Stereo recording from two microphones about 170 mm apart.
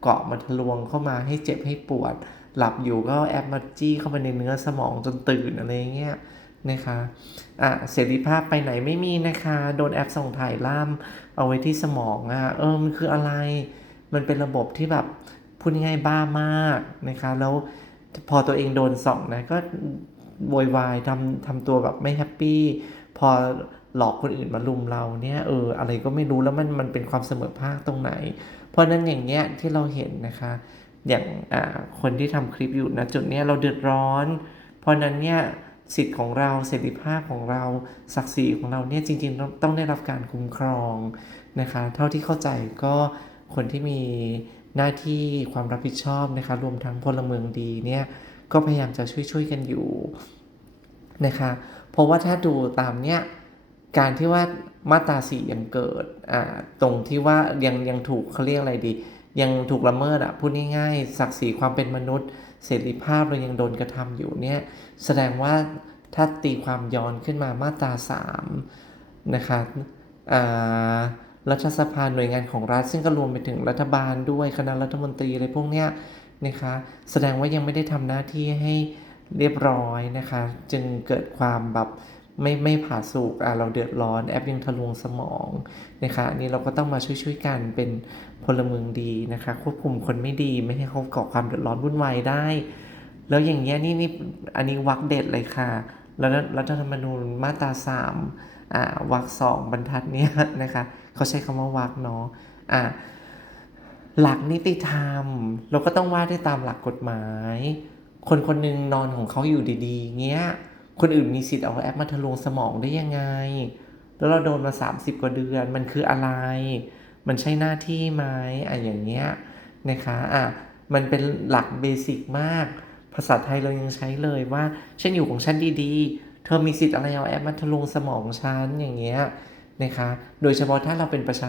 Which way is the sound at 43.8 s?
20° left (ahead or behind).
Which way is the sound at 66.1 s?
25° left (ahead or behind).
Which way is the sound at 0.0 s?
20° left (ahead or behind).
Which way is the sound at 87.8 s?
20° left (ahead or behind).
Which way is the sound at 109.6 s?
25° left (ahead or behind).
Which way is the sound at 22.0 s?
20° left (ahead or behind).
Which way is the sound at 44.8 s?
20° left (ahead or behind).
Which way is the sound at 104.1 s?
15° left (ahead or behind).